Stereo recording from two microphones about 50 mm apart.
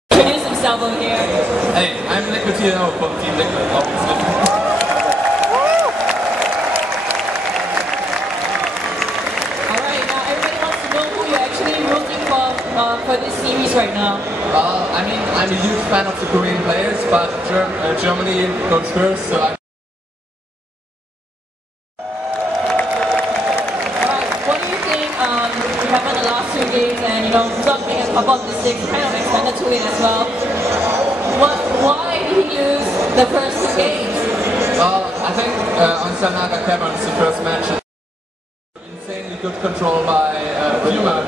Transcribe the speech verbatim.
Introduce himself over here. Hey, I'm Liquid T N O from Team Liquid. Alright, now everybody wants to know who you're actually rooting for uh, for this series right now. Well, I mean, I'm a huge fan of the Korean players, but Germ uh, Germany goes first, so I'm Um, happened the last two days, and you know, something about the six kind of expanded to it as well. What, why did he lose the first two games? Well, I think uh, on Sanaga Caverns, the first match, insanely good control by uh, Yuma.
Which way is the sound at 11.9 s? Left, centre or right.
Right.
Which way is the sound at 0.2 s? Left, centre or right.
Centre.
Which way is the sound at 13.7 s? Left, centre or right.
Right.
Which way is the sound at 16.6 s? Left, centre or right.
Right.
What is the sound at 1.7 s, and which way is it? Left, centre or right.
Speech, centre.